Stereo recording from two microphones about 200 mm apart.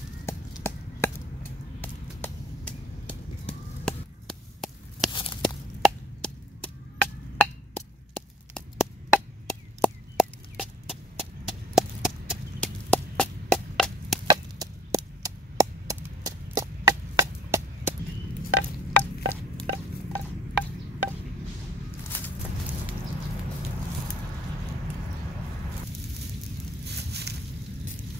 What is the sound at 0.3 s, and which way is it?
Chop, 10° left (ahead or behind).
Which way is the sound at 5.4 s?
5° left (ahead or behind).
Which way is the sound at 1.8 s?
5° left (ahead or behind).